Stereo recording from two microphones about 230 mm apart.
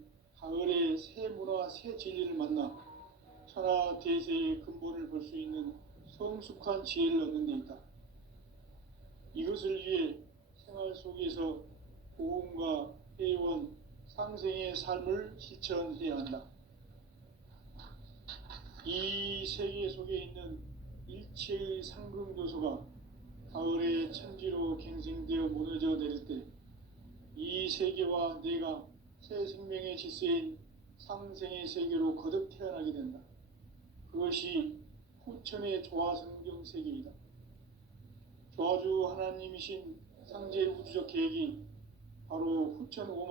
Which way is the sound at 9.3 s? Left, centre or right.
Right.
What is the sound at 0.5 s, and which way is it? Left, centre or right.
Speech, right.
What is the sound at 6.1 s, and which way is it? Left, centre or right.
Speech, right.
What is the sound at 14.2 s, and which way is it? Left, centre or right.
Speech, right.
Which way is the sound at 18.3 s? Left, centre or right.
Right.